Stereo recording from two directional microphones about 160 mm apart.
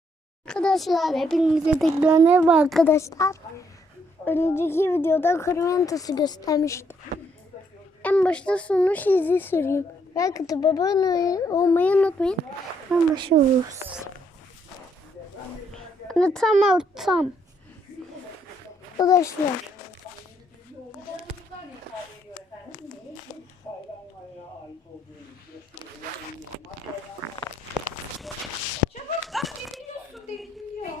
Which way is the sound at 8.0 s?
10° left (ahead or behind).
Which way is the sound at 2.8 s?
15° left (ahead or behind).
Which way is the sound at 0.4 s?
5° left (ahead or behind).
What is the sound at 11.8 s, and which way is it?
A child's voice, 10° left (ahead or behind).